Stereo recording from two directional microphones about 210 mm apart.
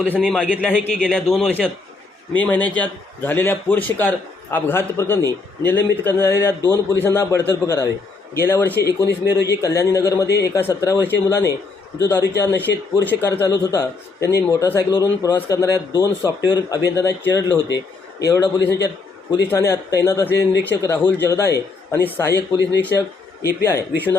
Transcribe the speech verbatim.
पोलिसांनी मागितले आहे की गेल्या दोन वर्षात मे महिन्याच्या झालेल्या पोर्शे कार अपघात प्रकरणी निलंबित करणाऱ्या दोन पोलिसांना बडतर्फ करावे। गेल्या वर्षी एकोणीस मे रोजी कल्याणीनगरमध्ये एका सतरा वर्षीय मुलाने जो दारूच्या नशेत पोर्शे कार चालवत होता त्यांनी मोटारसायकलवरून प्रवास करणाऱ्या दोन सॉफ्टवेअर अभियंत्यांना चिरडले होते। येवला पोलिसांच्या पोलीस ठाण्यात तैनात असलेले निरीक्षक राहुल जगदाळे आणि सहाय्यक पोलीस निरीक्षक ए पी आय विश्वनाथ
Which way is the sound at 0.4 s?
5° right (ahead or behind).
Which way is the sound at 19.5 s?
10° left (ahead or behind).